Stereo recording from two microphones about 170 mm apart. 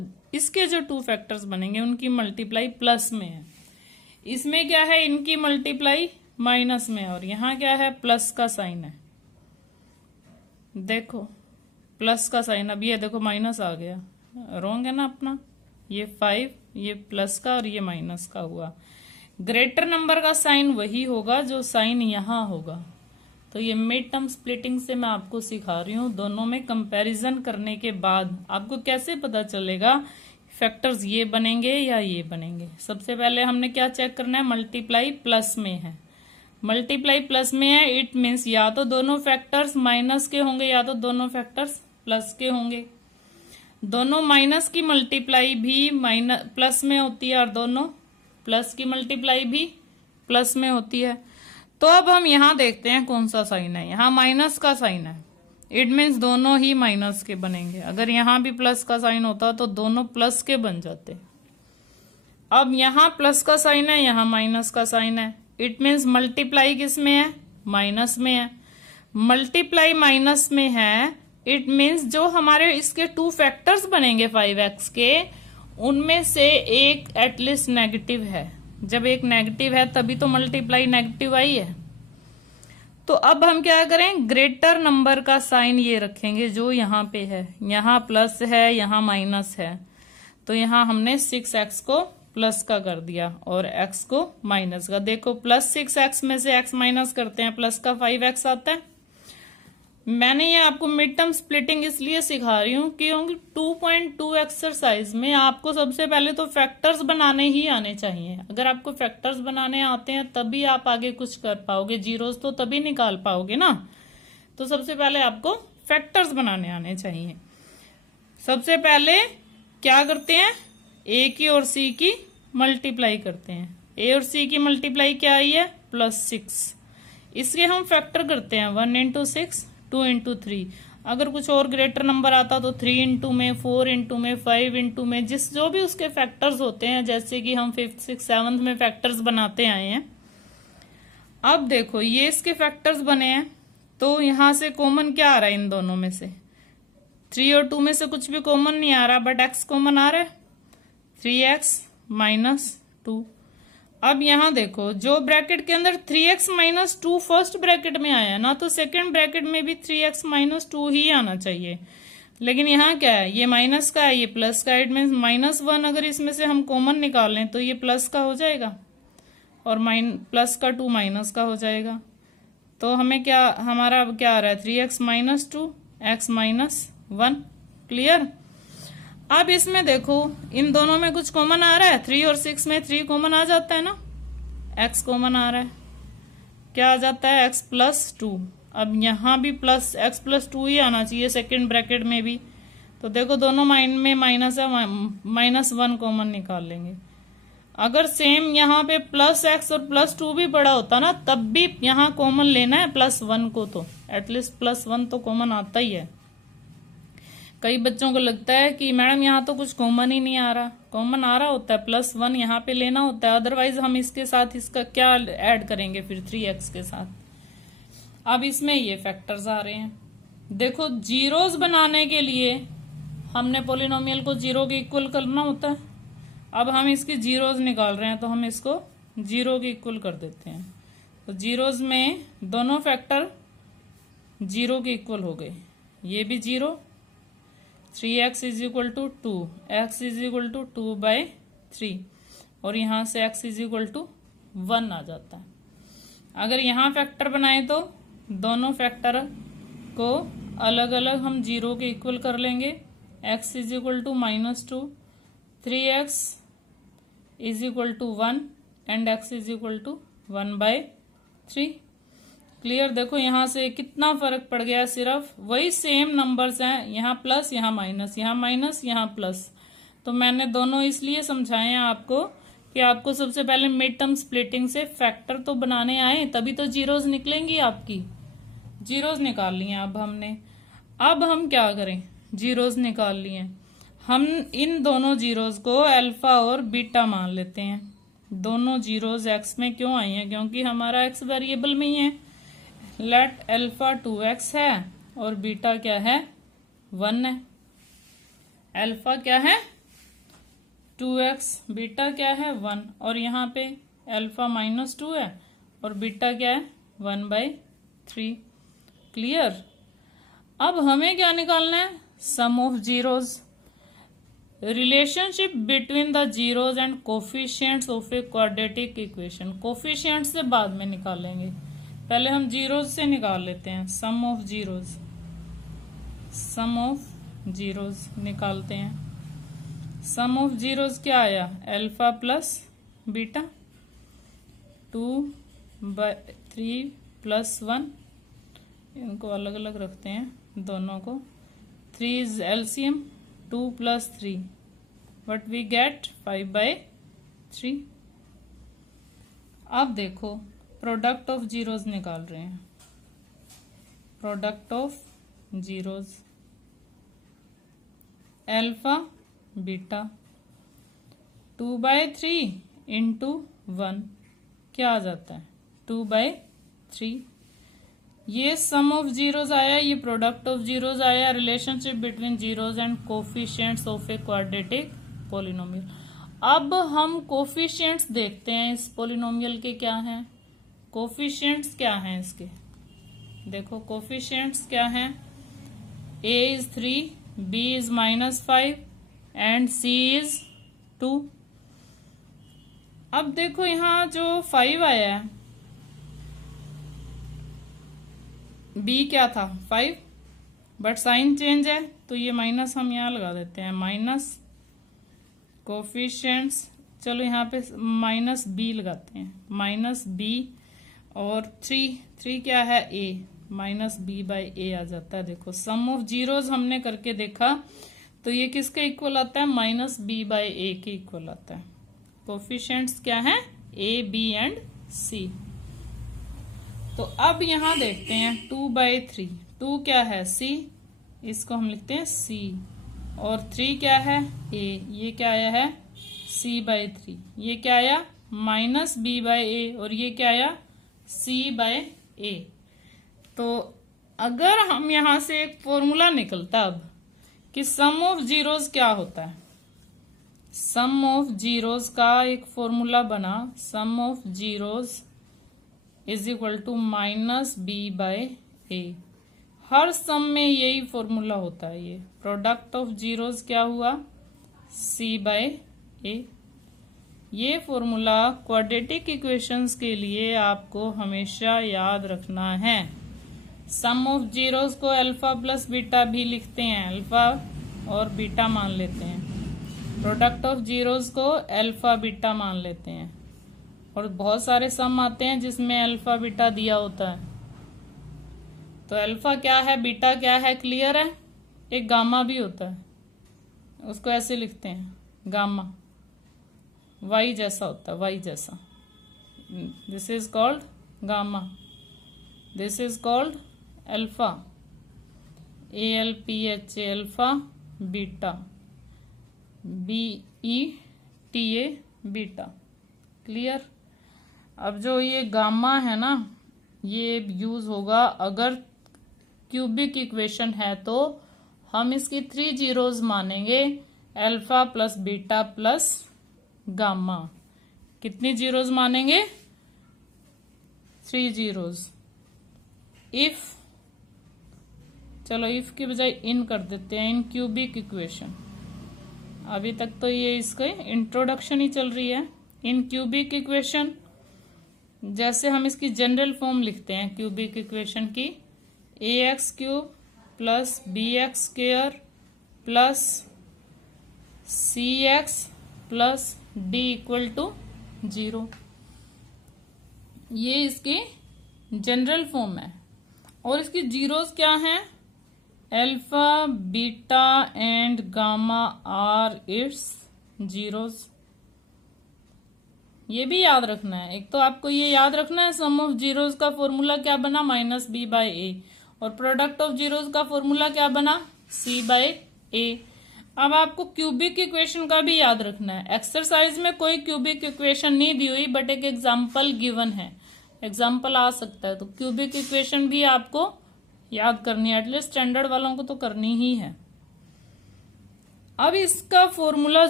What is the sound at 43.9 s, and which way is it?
Speech, 40° left (ahead or behind).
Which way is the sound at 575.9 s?
30° left (ahead or behind).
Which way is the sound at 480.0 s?
35° left (ahead or behind).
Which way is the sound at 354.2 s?
35° left (ahead or behind).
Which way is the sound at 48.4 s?
40° left (ahead or behind).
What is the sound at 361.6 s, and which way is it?
A woman's voice, 35° left (ahead or behind).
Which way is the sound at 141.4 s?
50° left (ahead or behind).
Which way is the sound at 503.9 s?
35° left (ahead or behind).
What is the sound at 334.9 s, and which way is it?
Speech, 40° left (ahead or behind).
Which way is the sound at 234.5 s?
40° left (ahead or behind).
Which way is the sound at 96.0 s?
40° left (ahead or behind).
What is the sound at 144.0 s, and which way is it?
Speech, 55° left (ahead or behind).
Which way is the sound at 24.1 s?
35° left (ahead or behind).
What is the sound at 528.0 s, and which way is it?
A woman's voice, 40° left (ahead or behind).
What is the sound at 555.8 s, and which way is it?
Speech, 35° left (ahead or behind).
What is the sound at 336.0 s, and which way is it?
A woman's voice, 40° left (ahead or behind).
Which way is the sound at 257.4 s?
35° left (ahead or behind).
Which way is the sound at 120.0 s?
50° left (ahead or behind).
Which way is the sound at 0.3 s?
50° left (ahead or behind).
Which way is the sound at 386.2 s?
35° left (ahead or behind).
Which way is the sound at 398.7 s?
45° left (ahead or behind).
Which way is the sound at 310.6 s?
30° left (ahead or behind).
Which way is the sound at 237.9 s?
40° left (ahead or behind).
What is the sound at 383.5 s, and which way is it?
Speech, 40° left (ahead or behind).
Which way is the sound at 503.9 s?
35° left (ahead or behind).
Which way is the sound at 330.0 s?
40° left (ahead or behind).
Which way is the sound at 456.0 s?
35° left (ahead or behind).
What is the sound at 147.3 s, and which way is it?
Speech, 50° left (ahead or behind).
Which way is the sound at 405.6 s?
40° left (ahead or behind).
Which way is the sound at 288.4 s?
40° left (ahead or behind).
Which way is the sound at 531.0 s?
20° left (ahead or behind).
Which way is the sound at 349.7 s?
35° left (ahead or behind).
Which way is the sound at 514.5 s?
15° left (ahead or behind).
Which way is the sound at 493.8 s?
35° left (ahead or behind).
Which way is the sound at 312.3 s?
30° left (ahead or behind).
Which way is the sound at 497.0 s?
35° left (ahead or behind).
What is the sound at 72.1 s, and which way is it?
A woman's voice, 45° left (ahead or behind).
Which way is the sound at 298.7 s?
50° left (ahead or behind).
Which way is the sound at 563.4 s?
25° left (ahead or behind).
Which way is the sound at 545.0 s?
35° left (ahead or behind).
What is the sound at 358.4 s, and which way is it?
Speech, 35° left (ahead or behind).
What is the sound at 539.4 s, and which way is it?
A woman's voice, 35° left (ahead or behind).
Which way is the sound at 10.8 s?
45° left (ahead or behind).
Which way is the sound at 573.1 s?
30° left (ahead or behind).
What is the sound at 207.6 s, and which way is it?
Speech, 45° left (ahead or behind).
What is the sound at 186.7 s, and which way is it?
A woman's voice, 50° left (ahead or behind).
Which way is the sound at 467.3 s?
35° left (ahead or behind).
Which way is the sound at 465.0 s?
35° left (ahead or behind).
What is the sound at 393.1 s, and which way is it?
A woman's voice, 40° left (ahead or behind).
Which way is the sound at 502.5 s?
40° left (ahead or behind).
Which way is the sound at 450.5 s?
35° left (ahead or behind).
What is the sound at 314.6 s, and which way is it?
Speech, 35° left (ahead or behind).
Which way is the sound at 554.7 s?
35° left (ahead or behind).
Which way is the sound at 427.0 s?
35° left (ahead or behind).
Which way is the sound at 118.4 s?
50° left (ahead or behind).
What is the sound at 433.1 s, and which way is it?
A woman's voice, 35° left (ahead or behind).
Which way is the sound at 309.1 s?
35° left (ahead or behind).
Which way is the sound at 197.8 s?
40° left (ahead or behind).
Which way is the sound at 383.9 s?
40° left (ahead or behind).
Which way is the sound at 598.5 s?
45° left (ahead or behind).